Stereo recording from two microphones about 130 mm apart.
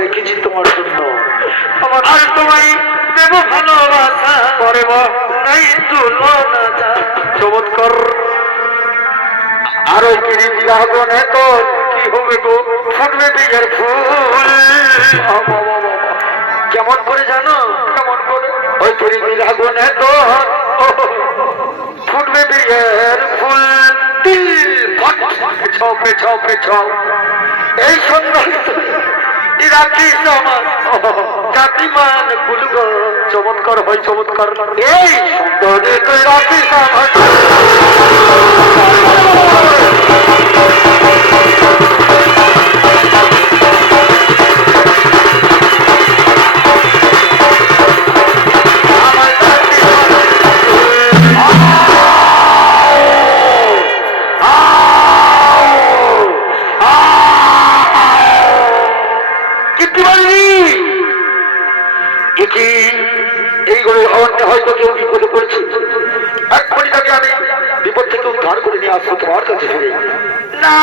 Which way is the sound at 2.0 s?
40° left (ahead or behind).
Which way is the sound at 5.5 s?
40° left (ahead or behind).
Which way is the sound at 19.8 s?
35° left (ahead or behind).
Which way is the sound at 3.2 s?
40° left (ahead or behind).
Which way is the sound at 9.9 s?
30° left (ahead or behind).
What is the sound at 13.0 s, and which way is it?
A man's voice, 35° left (ahead or behind).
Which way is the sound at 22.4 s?
30° left (ahead or behind).